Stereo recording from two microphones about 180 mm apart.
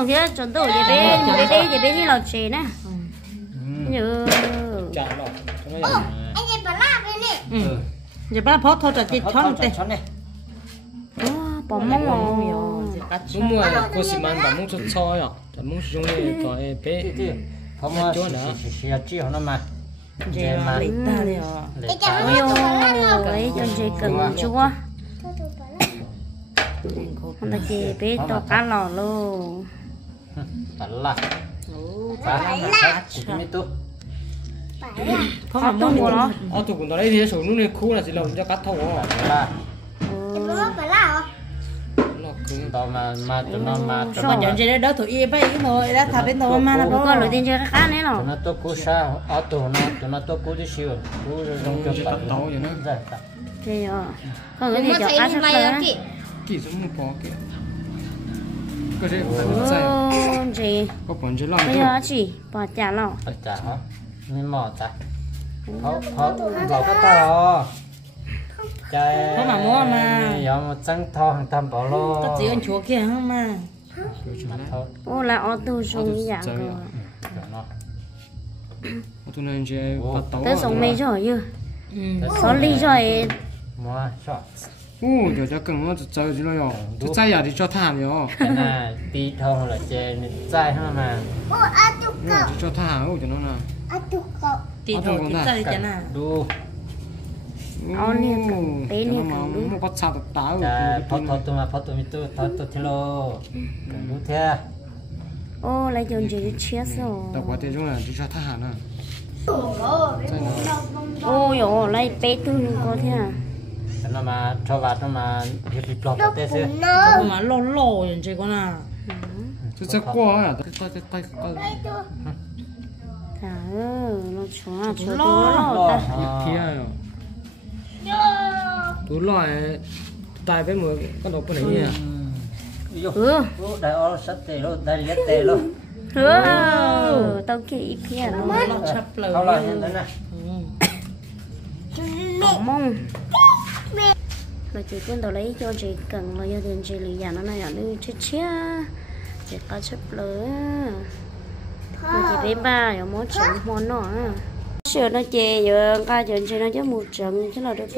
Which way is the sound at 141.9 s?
75° left (ahead or behind).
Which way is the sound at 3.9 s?
15° left (ahead or behind).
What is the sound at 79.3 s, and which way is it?
Speech, 60° left (ahead or behind).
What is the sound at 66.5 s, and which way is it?
A child's voice, 70° left (ahead or behind).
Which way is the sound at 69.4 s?
35° right (ahead or behind).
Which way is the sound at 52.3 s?
60° left (ahead or behind).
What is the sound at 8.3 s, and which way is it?
Speech, 30° right (ahead or behind).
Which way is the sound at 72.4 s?
35° right (ahead or behind).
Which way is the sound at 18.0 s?
30° left (ahead or behind).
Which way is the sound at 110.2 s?
45° left (ahead or behind).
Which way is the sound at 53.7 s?
10° left (ahead or behind).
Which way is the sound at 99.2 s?
60° left (ahead or behind).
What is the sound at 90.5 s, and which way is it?
Speech, 20° left (ahead or behind).